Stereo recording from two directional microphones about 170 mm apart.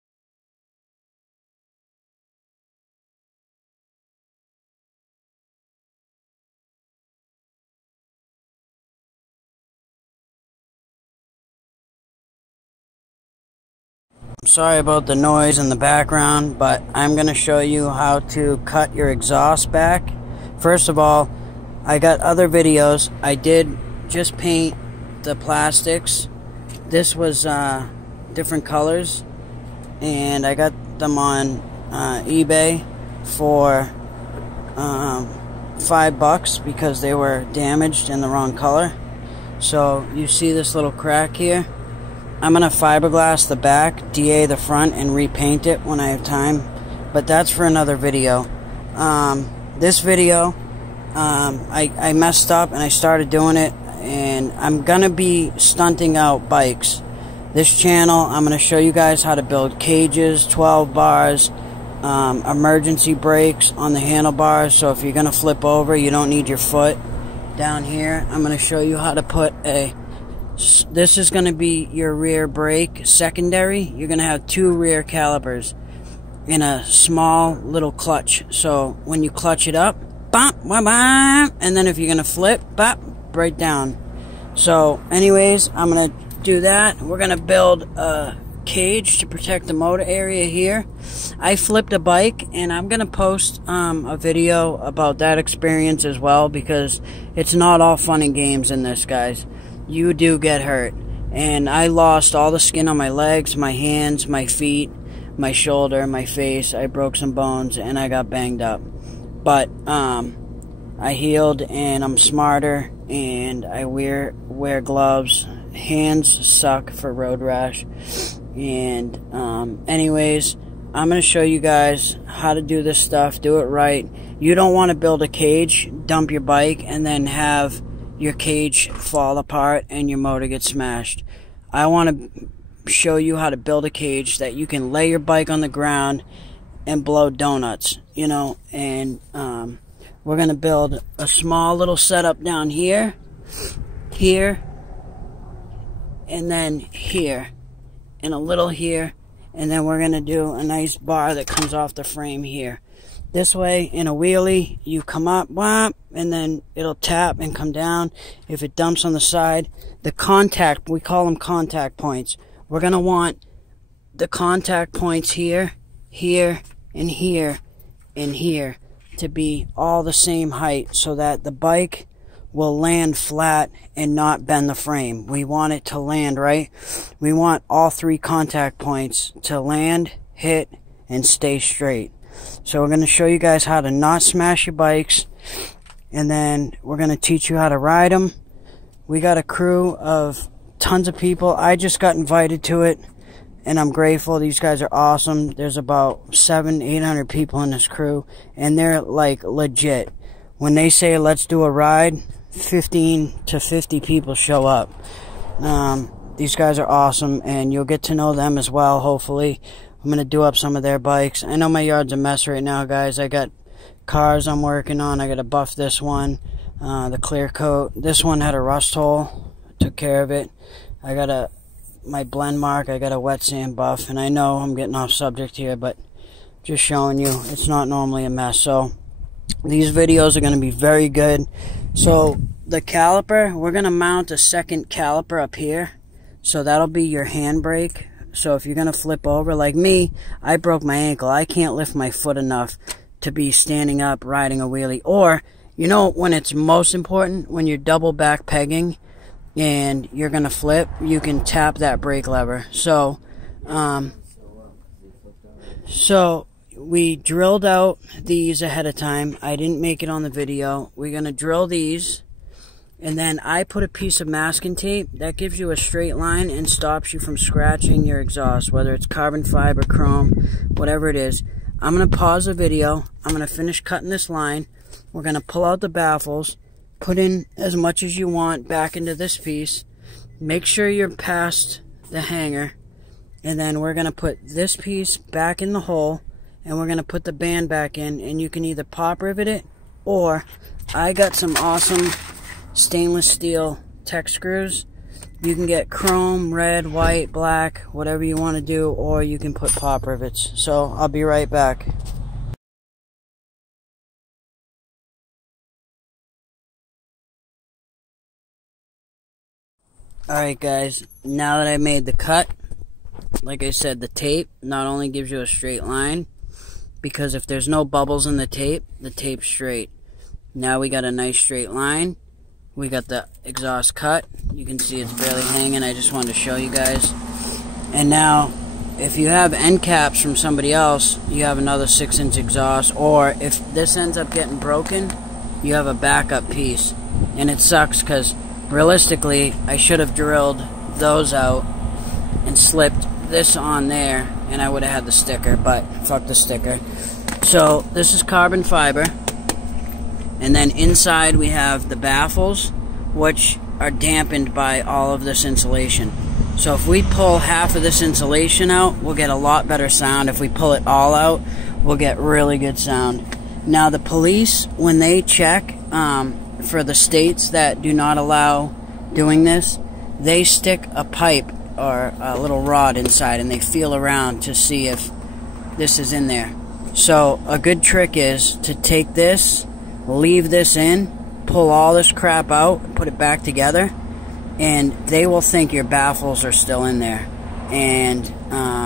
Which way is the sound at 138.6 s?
Centre (ahead or behind).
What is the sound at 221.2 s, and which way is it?
Speech, 5° left (ahead or behind).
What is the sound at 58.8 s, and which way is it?
Speech, 5° right (ahead or behind).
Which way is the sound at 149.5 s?
15° right (ahead or behind).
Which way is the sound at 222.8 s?
25° right (ahead or behind).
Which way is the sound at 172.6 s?
5° left (ahead or behind).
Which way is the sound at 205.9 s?
Centre (ahead or behind).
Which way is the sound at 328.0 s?
15° right (ahead or behind).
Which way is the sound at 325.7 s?
Centre (ahead or behind).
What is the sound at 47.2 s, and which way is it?
Speech, centre (ahead or behind).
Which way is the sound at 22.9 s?
Centre (ahead or behind).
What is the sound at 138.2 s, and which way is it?
Speech, 15° right (ahead or behind).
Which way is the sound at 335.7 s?
Centre (ahead or behind).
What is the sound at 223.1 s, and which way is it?
Speech, 5° right (ahead or behind).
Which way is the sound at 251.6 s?
5° left (ahead or behind).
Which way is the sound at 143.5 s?
15° right (ahead or behind).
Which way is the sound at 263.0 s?
15° right (ahead or behind).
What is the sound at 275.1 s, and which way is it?
Speech, 10° right (ahead or behind).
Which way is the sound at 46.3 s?
20° right (ahead or behind).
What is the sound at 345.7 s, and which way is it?
A man's voice, 20° right (ahead or behind).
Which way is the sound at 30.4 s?
15° right (ahead or behind).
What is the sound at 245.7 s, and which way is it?
A man's voice, 10° left (ahead or behind).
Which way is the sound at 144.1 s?
Centre (ahead or behind).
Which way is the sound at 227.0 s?
15° right (ahead or behind).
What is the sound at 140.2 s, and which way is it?
A man's voice, 20° right (ahead or behind).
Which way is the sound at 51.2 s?
15° right (ahead or behind).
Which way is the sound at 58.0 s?
15° right (ahead or behind).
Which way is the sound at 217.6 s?
Centre (ahead or behind).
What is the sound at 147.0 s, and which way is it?
Speech, 5° right (ahead or behind).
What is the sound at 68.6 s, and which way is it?
Speech, 20° left (ahead or behind).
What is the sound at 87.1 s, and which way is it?
Speech, centre (ahead or behind).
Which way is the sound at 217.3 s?
25° right (ahead or behind).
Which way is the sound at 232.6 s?
5° right (ahead or behind).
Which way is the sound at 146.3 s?
15° right (ahead or behind).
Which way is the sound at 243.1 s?
15° right (ahead or behind).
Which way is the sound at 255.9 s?
5° right (ahead or behind).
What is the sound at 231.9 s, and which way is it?
Speech, 25° right (ahead or behind).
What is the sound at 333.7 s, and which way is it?
Speech, 20° left (ahead or behind).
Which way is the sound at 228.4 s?
5° right (ahead or behind).